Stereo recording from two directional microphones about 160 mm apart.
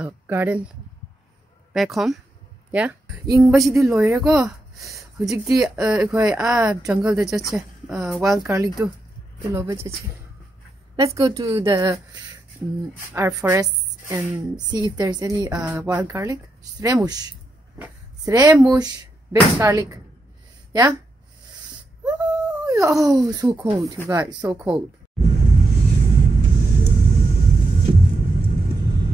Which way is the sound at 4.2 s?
Centre (ahead or behind).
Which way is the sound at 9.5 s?
15° right (ahead or behind).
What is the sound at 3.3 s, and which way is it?
A woman's voice, 20° right (ahead or behind).